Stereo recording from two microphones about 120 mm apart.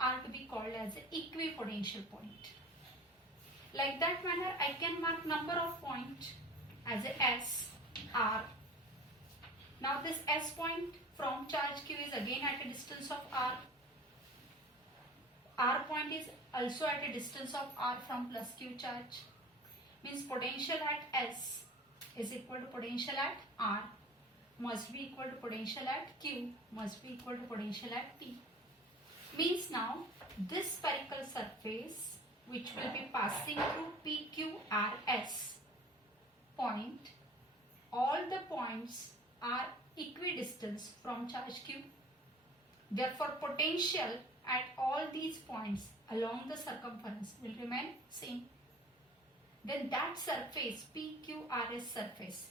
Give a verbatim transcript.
are to be called as equipotential point. Like that manner, I can mark number of points as a S, R. Now this S point from charge Q is again at a distance of R. R point is also at a distance of R from plus Q charge. Means potential at S is equal to potential at R must be equal to potential at Q must be equal to potential at P. Means now this spherical surface which will be passing through P Q R S point, all the points are equidistant from charge Q. Therefore potential at all these points along the circumference will remain same. Then that surface P Q R S surface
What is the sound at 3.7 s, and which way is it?
A woman's voice, 30° left (ahead or behind).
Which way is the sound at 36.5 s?
35° left (ahead or behind).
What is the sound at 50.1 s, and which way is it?
A woman's voice, 35° left (ahead or behind).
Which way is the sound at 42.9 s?
30° left (ahead or behind).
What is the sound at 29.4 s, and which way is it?
A woman's voice, 35° left (ahead or behind).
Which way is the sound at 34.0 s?
35° left (ahead or behind).